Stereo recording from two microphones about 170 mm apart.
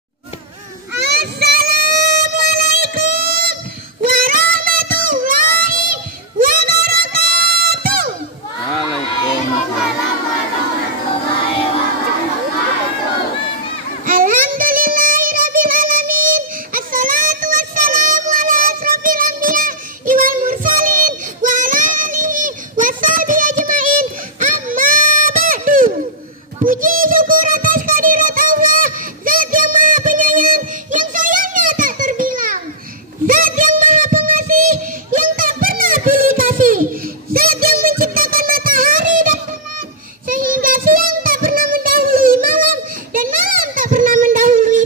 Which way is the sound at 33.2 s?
50° right (ahead or behind).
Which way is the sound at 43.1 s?
55° right (ahead or behind).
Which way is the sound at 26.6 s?
55° right (ahead or behind).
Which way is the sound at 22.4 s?
50° right (ahead or behind).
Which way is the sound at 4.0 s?
55° right (ahead or behind).